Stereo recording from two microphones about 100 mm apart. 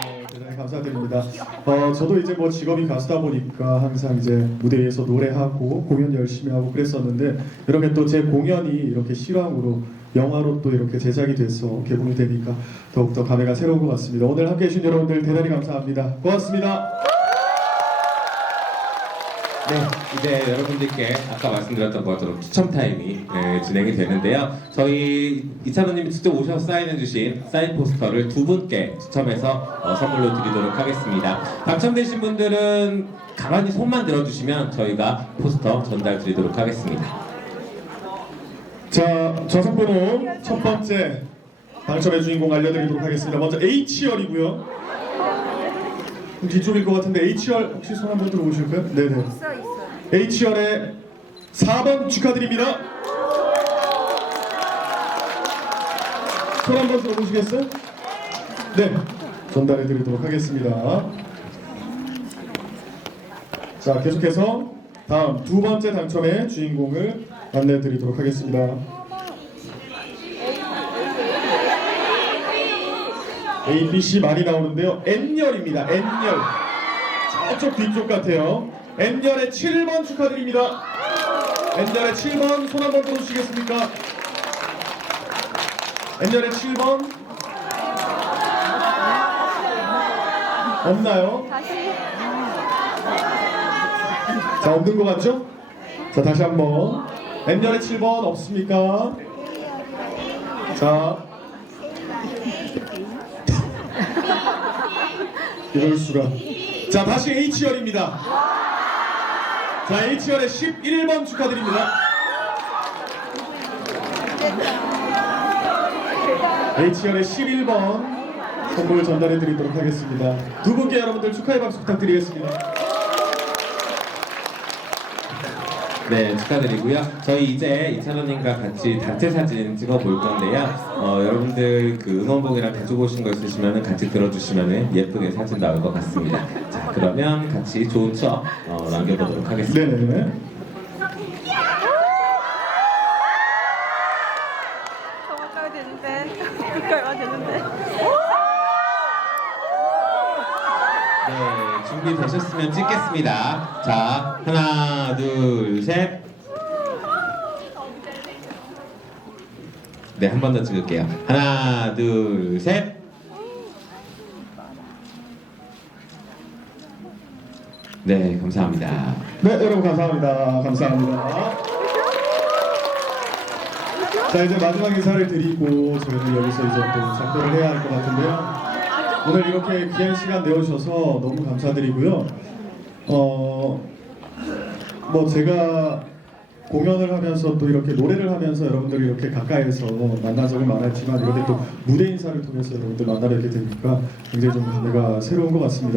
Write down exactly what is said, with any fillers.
네, 대단히 감사드립니다. 어, 저도 이제 뭐 직업이 가수다 보니까 항상 이제 무대 위에서 노래하고 공연 열심히 하고 그랬었는데 이렇게 또 제 공연이 이렇게 실황으로 영화로 또 이렇게 제작이 돼서 개봉이 되니까 더욱더 감회가 새로운 것 같습니다. 오늘 함께 해주신 여러분들 대단히 감사합니다. 고맙습니다. 네, 이제 여러분들께 아까 말씀드렸던 것처럼 추첨 타임이 네, 진행이 되는데요. 저희 이찬원님이 직접 오셔서 사인해주신 사인 포스터를 두 분께 추첨해서 어, 선물로 드리도록 하겠습니다. 당첨되신 분들은 가만히 손만 들어주시면 저희가 포스터 전달 드리도록 하겠습니다. 자, 좌석번호 첫 번째 당첨의 주인공 알려드리도록 하겠습니다. 먼저 H열이고요. 뒤쪽일 것 같은데 H열 혹시 손 한번 들어보실까요? 네네. 있어, 있어. H열의 사 번 축하드립니다. 손 한번 들어보시겠어요? 네, 전달해드리도록 하겠습니다. 자, 계속해서 다음 두 번째 당첨의 주인공을 안내해드리도록 하겠습니다. A, B, C 많이 나오는데요. N열입니다. N열. 저쪽 뒤쪽 같아요. N열의 칠 번 축하드립니다. N열의 칠 번 손 한번 들어주시겠습니까? N열의 칠 번 없나요? 자, 없는 것 같죠? 자, 다시 한번 N열의 칠 번 없습니까? 자, 이럴 수가. 자, 다시 H열입니다. 자, H열의 십일 번 축하드립니다. H열의 십일 번 선물 전달해 드리도록 하겠습니다. 두 분께 여러분들 축하의 박수 부탁드리겠습니다. 네, 축하드리고요. 저희 이제 이찬원님과 같이 단체 사진 찍어볼 건데요. 어, 여러분들 그 응원봉이랑 가지고 오신 거 있으시면 같이 들어주시면 예쁘게 사진 나올 것 같습니다. 자, 그러면 같이 좋은 추억 어, 남겨보도록 하겠습니다. 네네. 더 가까이 되는데. 가까이 와 되는데. 네, 준비되셨으면 찍겠습니다. 자, 하나, 둘, 셋. 네, 한 번 더 찍을게요. 하나, 둘, 셋. 네, 감사합니다. 네, 여러분 감사합니다. 감사합니다. 자, 이제 마지막 인사를 드리고 저희는 여기서 이제 또 작별을 해야 할 것 같은데요. 오늘 이렇게 귀한 시간 내어주셔서 너무 감사드리고요. 어, 뭐 제가 공연을 하면서 또 이렇게 노래를 하면서 여러분들이 이렇게 가까이에서 만난 적은 많았지만 이렇게 또 무대 인사를 통해서 여러분들 만나뵙게 되니까 굉장히 좀 감회가 새로운 것 같습니다.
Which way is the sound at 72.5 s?
30° right (ahead or behind).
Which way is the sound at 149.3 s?
20° right (ahead or behind).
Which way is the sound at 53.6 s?
30° right (ahead or behind).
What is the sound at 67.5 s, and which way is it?
A man's voice, 25° right (ahead or behind).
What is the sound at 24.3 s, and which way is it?
A man's voice, 20° right (ahead or behind).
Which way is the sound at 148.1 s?
25° right (ahead or behind).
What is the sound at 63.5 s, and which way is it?
A man's voice, 20° right (ahead or behind).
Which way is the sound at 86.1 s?
25° right (ahead or behind).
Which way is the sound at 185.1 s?
25° right (ahead or behind).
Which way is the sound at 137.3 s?
25° right (ahead or behind).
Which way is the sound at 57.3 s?
30° right (ahead or behind).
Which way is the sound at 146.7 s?
25° right (ahead or behind).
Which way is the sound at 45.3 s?
25° right (ahead or behind).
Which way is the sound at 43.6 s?
20° right (ahead or behind).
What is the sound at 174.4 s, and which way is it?
A man's voice, 25° right (ahead or behind).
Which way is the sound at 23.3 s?
35° right (ahead or behind).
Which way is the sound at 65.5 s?
20° right (ahead or behind).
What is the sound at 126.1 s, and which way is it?
A man's voice, 25° right (ahead or behind).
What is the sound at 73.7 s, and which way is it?
A man's voice, 25° right (ahead or behind).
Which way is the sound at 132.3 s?
30° right (ahead or behind).